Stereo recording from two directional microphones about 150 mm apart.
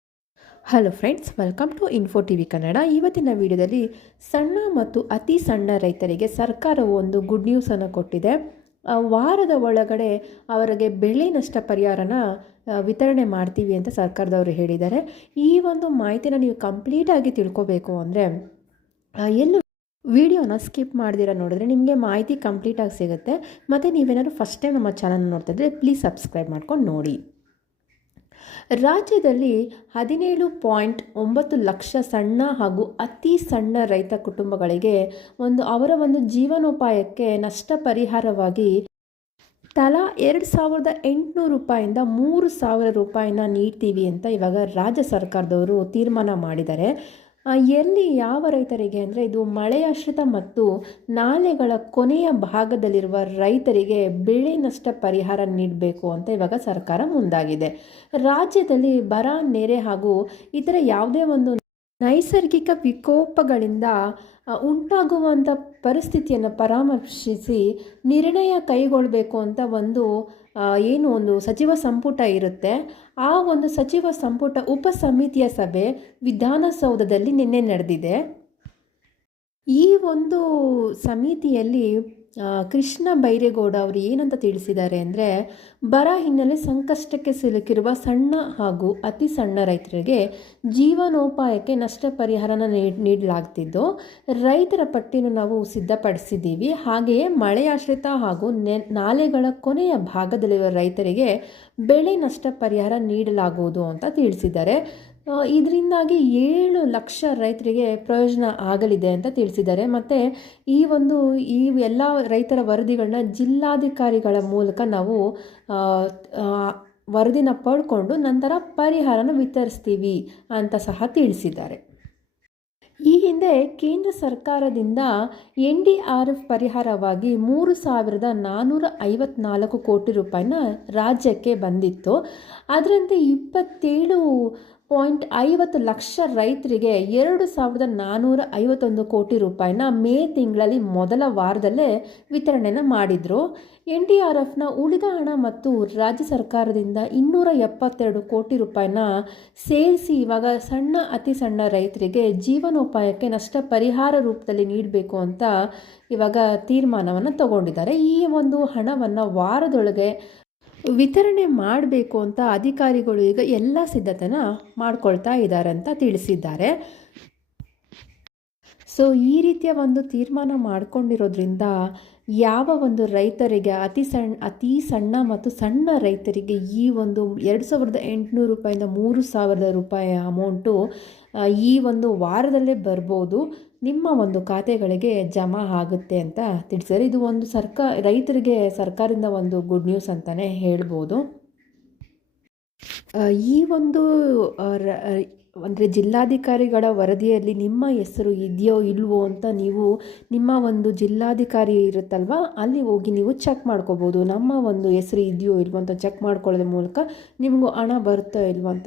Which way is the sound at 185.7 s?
50° left (ahead or behind).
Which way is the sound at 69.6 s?
40° left (ahead or behind).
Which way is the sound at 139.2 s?
40° left (ahead or behind).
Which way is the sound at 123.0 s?
45° left (ahead or behind).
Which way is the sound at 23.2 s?
55° left (ahead or behind).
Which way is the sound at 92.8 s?
45° left (ahead or behind).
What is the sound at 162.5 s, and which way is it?
A woman's voice, 60° left (ahead or behind).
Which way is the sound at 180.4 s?
35° left (ahead or behind).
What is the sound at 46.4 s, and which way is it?
Speech, 55° left (ahead or behind).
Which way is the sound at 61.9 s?
65° left (ahead or behind).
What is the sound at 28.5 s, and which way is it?
A woman's voice, 55° left (ahead or behind).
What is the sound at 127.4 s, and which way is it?
Speech, 25° left (ahead or behind).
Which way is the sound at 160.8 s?
55° left (ahead or behind).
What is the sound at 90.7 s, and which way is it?
A woman's voice, 35° left (ahead or behind).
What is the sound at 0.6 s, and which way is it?
A woman's voice, 65° left (ahead or behind).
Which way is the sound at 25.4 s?
60° left (ahead or behind).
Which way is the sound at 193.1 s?
65° left (ahead or behind).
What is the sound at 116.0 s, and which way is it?
Speech, 40° left (ahead or behind).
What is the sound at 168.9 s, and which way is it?
A woman's voice, 45° left (ahead or behind).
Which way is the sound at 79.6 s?
65° left (ahead or behind).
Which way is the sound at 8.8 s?
45° left (ahead or behind).